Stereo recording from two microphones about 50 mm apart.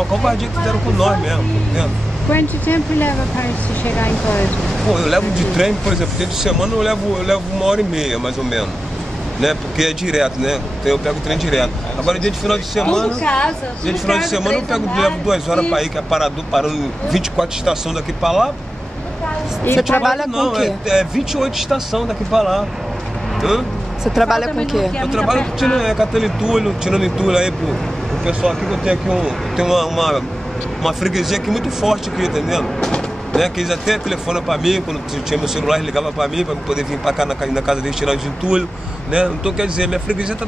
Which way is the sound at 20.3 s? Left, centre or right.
Centre.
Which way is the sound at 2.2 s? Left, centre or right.
Left.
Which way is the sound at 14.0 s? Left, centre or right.
Centre.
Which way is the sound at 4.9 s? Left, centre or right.
Centre.